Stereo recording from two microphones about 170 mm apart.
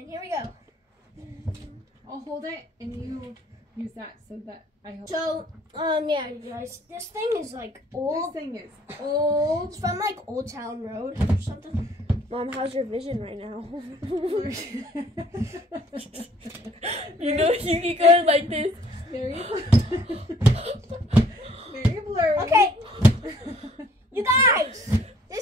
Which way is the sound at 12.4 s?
30° right (ahead or behind).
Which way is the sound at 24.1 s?
15° right (ahead or behind).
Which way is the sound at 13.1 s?
35° right (ahead or behind).